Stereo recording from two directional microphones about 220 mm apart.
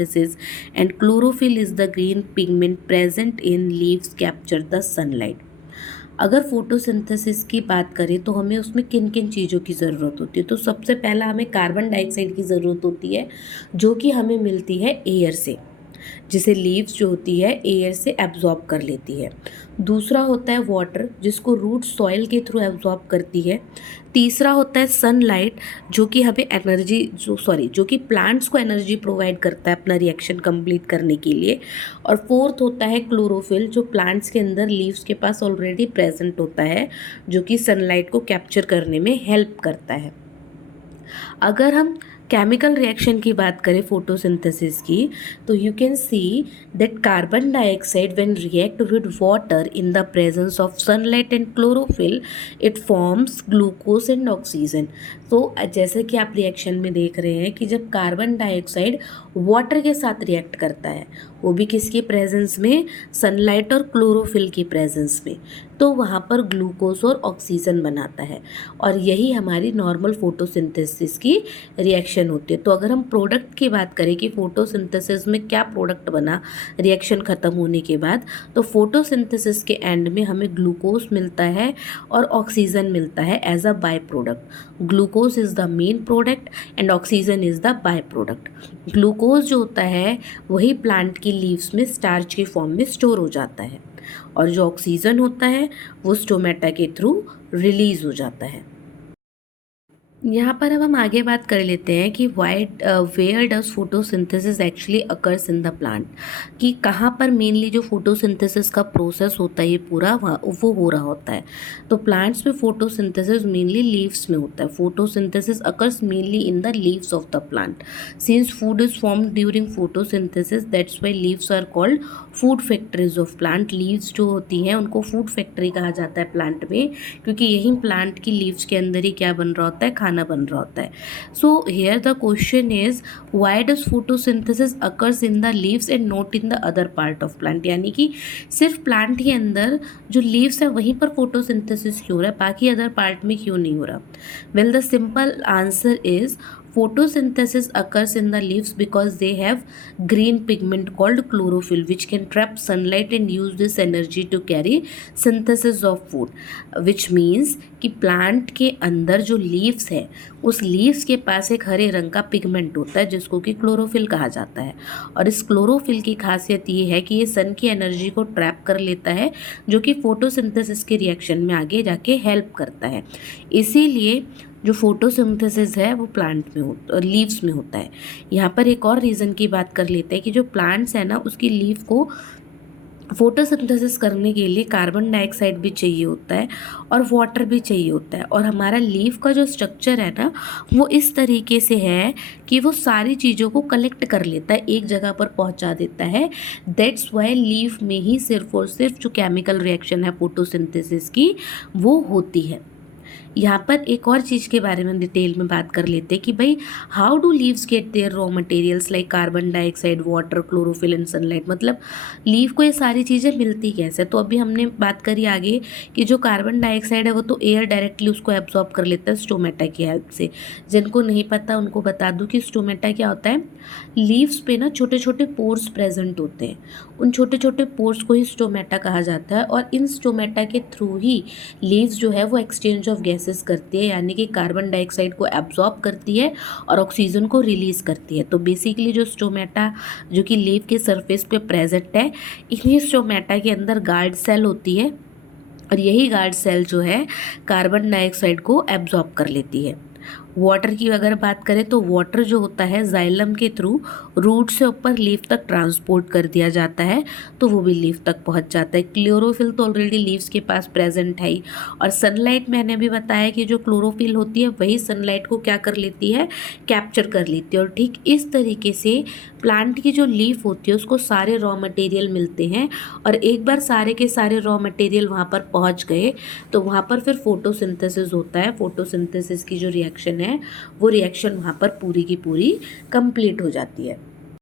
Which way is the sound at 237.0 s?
30° left (ahead or behind).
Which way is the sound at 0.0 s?
40° left (ahead or behind).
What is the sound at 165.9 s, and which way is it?
A woman's voice, 40° left (ahead or behind).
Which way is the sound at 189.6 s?
40° left (ahead or behind).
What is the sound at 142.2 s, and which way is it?
A woman's voice, 40° left (ahead or behind).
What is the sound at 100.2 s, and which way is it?
A woman's voice, 40° left (ahead or behind).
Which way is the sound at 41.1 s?
40° left (ahead or behind).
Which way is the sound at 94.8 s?
40° left (ahead or behind).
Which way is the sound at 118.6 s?
40° left (ahead or behind).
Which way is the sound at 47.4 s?
30° left (ahead or behind).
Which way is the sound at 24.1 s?
40° left (ahead or behind).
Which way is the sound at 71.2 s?
30° left (ahead or behind).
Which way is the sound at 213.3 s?
35° left (ahead or behind).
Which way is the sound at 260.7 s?
40° left (ahead or behind).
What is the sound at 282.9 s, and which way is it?
A woman's voice, 25° left (ahead or behind).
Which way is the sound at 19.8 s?
30° left (ahead or behind).